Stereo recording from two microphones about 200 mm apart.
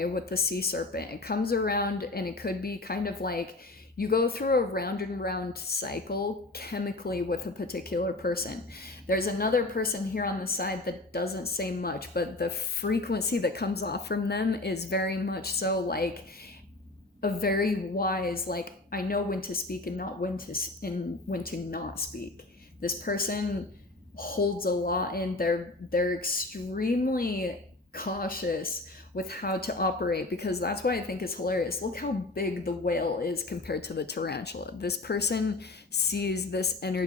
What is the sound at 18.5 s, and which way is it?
Speech, 50° left (ahead or behind).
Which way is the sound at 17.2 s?
50° left (ahead or behind).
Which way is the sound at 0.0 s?
50° left (ahead or behind).